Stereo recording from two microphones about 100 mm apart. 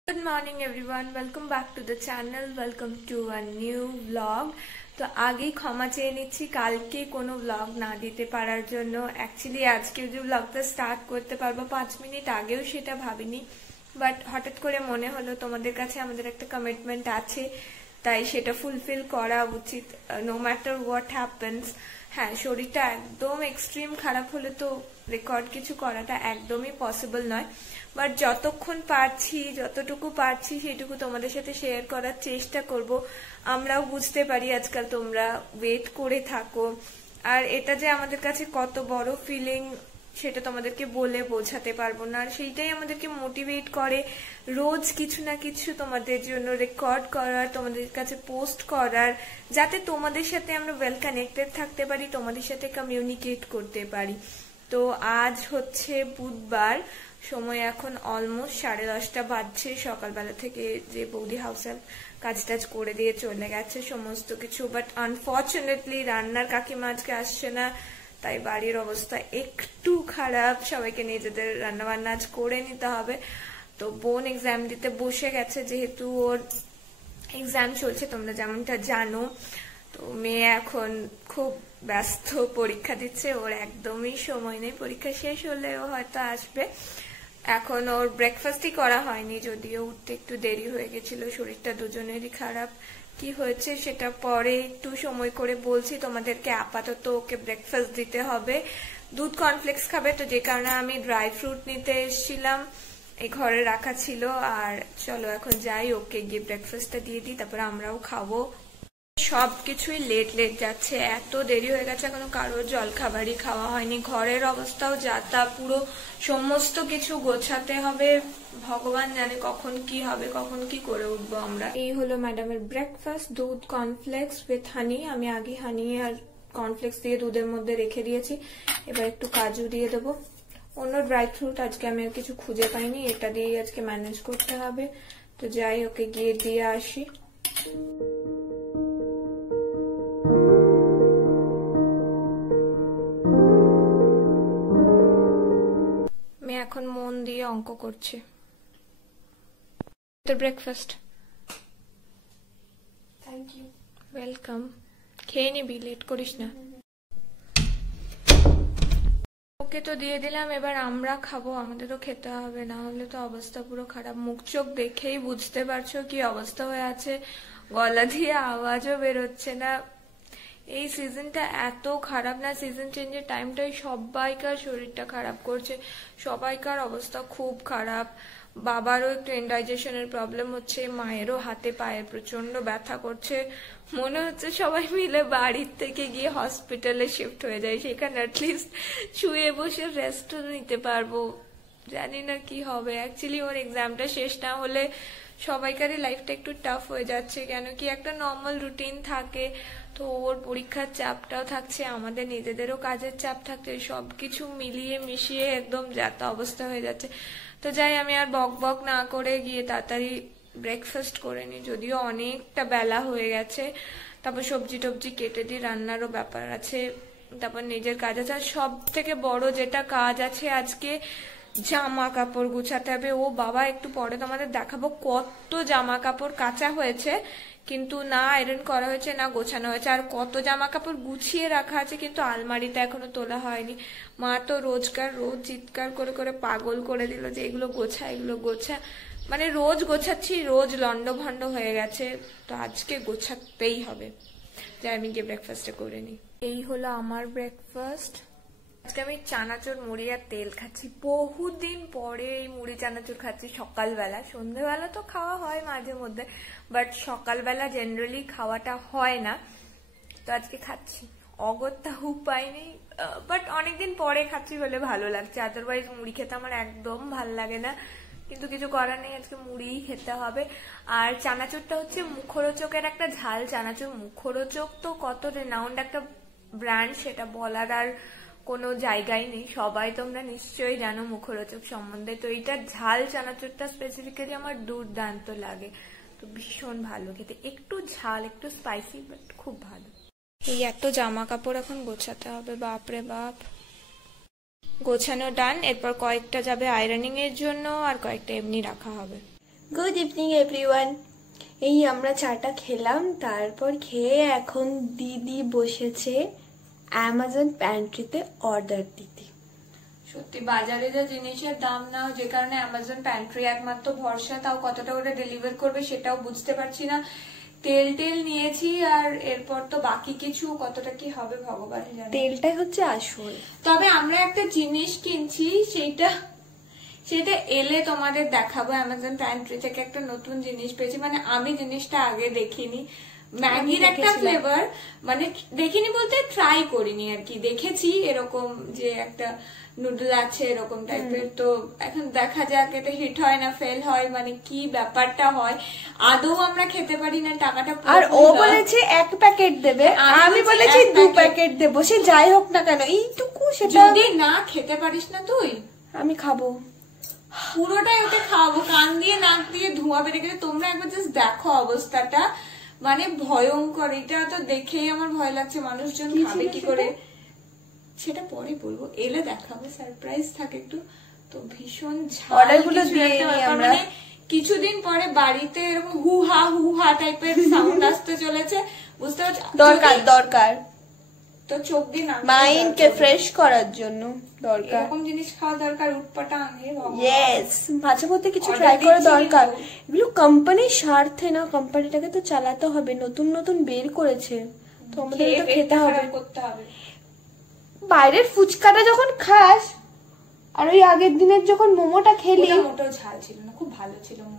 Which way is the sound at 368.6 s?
55° right (ahead or behind).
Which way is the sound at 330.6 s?
65° right (ahead or behind).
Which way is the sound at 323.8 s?
90° right.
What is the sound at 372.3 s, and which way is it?
A woman's voice, 5° left (ahead or behind).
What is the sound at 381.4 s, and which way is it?
A woman's voice, 65° right (ahead or behind).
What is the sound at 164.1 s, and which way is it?
Speech, 5° left (ahead or behind).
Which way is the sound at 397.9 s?
Centre (ahead or behind).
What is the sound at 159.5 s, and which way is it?
Speech, 25° left (ahead or behind).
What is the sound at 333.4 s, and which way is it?
A woman's voice, 55° right (ahead or behind).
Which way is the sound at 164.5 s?
20° left (ahead or behind).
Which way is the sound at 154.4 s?
5° left (ahead or behind).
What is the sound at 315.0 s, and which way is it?
A man's voice, 35° right (ahead or behind).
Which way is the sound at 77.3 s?
20° left (ahead or behind).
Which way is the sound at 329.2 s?
55° right (ahead or behind).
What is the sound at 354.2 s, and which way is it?
A woman's voice, 60° right (ahead or behind).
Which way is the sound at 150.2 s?
15° left (ahead or behind).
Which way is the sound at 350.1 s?
Centre (ahead or behind).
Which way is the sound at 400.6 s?
Centre (ahead or behind).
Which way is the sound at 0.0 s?
20° left (ahead or behind).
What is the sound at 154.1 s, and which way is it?
Speech, 20° left (ahead or behind).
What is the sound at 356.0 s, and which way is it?
A woman's voice, 5° right (ahead or behind).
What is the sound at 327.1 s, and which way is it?
A woman's voice, 55° right (ahead or behind).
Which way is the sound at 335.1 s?
60° right (ahead or behind).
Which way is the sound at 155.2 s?
20° left (ahead or behind).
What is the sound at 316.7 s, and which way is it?
A woman's voice, 45° right (ahead or behind).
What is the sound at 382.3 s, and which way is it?
A woman's voice, 5° left (ahead or behind).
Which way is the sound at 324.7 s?
50° right (ahead or behind).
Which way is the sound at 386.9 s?
Centre (ahead or behind).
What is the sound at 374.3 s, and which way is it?
A woman's voice, 45° right (ahead or behind).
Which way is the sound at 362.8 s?
60° right (ahead or behind).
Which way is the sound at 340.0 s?
50° right (ahead or behind).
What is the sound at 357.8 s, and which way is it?
A woman's voice, 65° right (ahead or behind).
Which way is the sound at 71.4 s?
15° left (ahead or behind).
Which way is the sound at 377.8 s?
60° right (ahead or behind).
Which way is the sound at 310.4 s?
45° right (ahead or behind).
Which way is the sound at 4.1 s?
15° left (ahead or behind).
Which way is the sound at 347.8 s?
Centre (ahead or behind).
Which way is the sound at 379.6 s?
5° left (ahead or behind).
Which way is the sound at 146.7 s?
20° left (ahead or behind).